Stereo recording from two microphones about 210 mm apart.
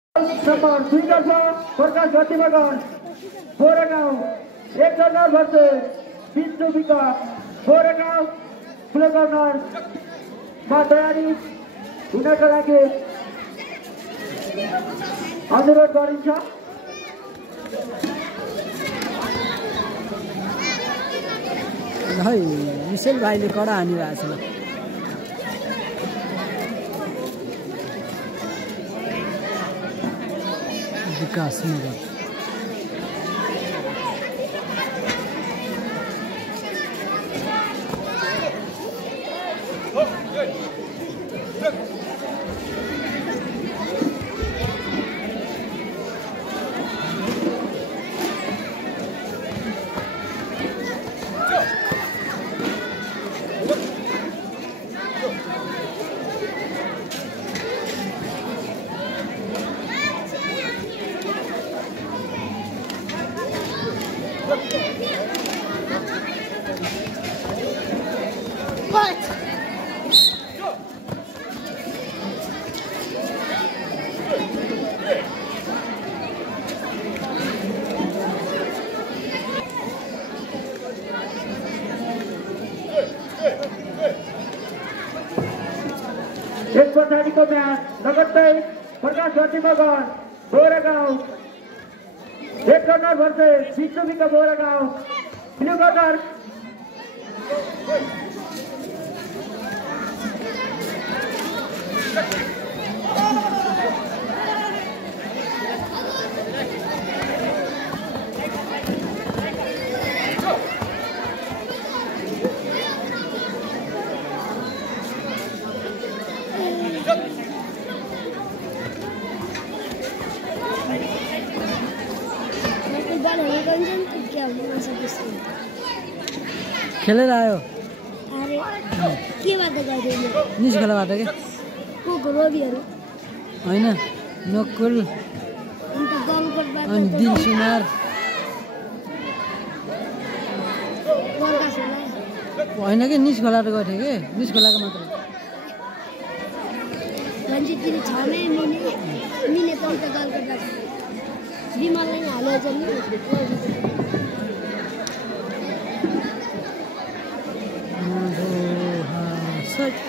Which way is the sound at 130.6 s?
10° right (ahead or behind).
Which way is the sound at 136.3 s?
35° left (ahead or behind).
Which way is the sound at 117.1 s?
5° left (ahead or behind).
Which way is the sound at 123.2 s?
30° left (ahead or behind).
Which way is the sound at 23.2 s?
10° right (ahead or behind).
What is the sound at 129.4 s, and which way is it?
Chatter, 30° left (ahead or behind).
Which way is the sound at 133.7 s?
5° right (ahead or behind).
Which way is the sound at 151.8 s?
30° left (ahead or behind).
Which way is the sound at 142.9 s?
Centre (ahead or behind).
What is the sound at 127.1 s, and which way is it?
Speech, 10° right (ahead or behind).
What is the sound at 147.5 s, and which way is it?
Speech, 35° left (ahead or behind).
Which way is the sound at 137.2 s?
Centre (ahead or behind).